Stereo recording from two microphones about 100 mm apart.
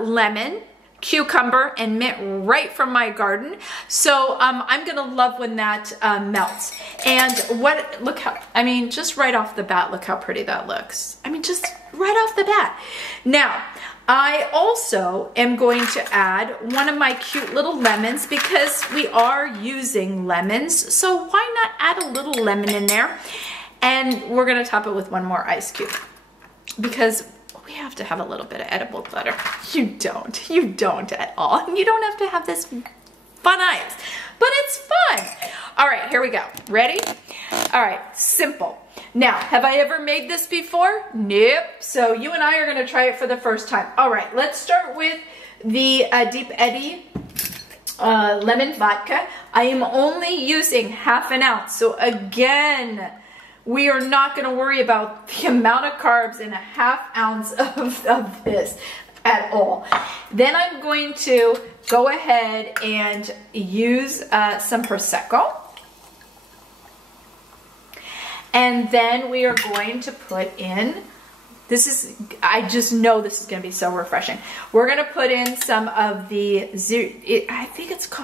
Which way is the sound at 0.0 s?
5° right (ahead or behind).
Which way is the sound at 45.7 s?
15° right (ahead or behind).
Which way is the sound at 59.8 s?
10° right (ahead or behind).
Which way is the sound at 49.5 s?
15° right (ahead or behind).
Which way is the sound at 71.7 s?
20° right (ahead or behind).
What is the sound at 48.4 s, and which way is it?
A woman's voice, 15° left (ahead or behind).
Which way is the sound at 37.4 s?
15° right (ahead or behind).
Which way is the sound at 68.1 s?
15° right (ahead or behind).